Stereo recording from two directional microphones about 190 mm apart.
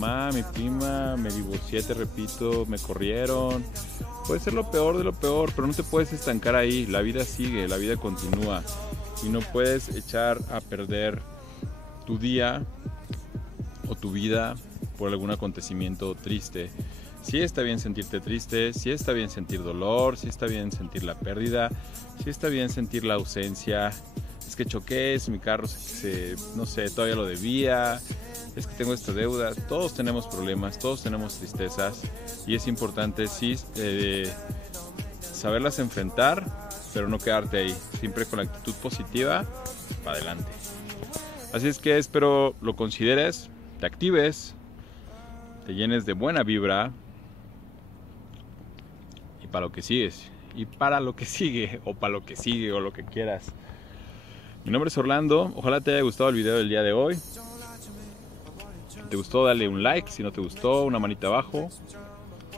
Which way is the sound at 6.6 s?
Centre (ahead or behind).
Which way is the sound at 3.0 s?
Centre (ahead or behind).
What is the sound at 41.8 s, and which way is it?
Speech, centre (ahead or behind).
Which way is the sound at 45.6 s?
Centre (ahead or behind).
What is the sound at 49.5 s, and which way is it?
Speech, centre (ahead or behind).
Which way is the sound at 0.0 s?
Centre (ahead or behind).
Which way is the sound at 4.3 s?
15° left (ahead or behind).